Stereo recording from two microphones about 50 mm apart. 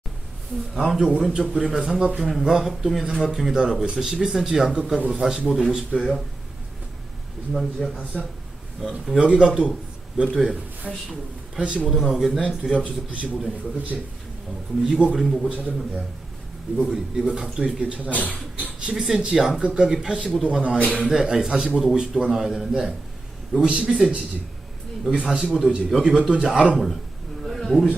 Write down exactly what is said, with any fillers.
다음 중 오른쪽 그림의 삼각형과 합동인 삼각형이다 라고 했어요. 십이 센티미터 양끝각으로 사십오 도 오십 도예요. 무슨 말인지 봤어? 어, 그럼 여기 각도 몇 도예요? 팔십오 도. 팔십오 도 나오겠네? 둘이 합쳐서 구십오 도니까, 그치? 어, 그럼 이거 그림 보고 찾으면 돼요. 이거 그림, 이거 각도 이렇게 찾아요. 십이 센티미터 양끝각이 팔십오 도가 나와야 되는데, 아니 사십오 도 오십 도가 나와야 되는데, 여기 십이 센티미터지? 네. 여기 사십오 도지? 여기 몇 도인지 알아 몰라? 몰라. 모르잖아.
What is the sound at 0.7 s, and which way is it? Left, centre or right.
Speech, centre.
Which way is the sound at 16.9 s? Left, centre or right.
Centre.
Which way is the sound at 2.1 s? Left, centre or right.
Centre.